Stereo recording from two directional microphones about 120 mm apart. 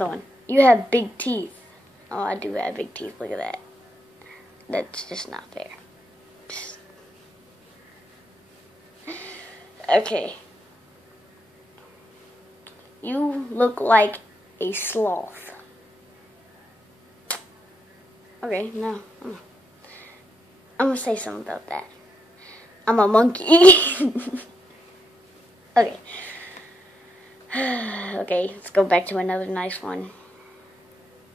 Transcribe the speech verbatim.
on. You have big teeth. Oh, I do have big teeth. Look at that. That's just not fair. Okay. You look like a sloth. Okay, no. I'm gonna say something about that. I'm a monkey. Okay. Okay, let's go back to another nice one.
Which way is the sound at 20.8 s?
10° left (ahead or behind).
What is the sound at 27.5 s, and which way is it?
Speech, 10° left (ahead or behind).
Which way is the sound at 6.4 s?
10° left (ahead or behind).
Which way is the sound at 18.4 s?
10° left (ahead or behind).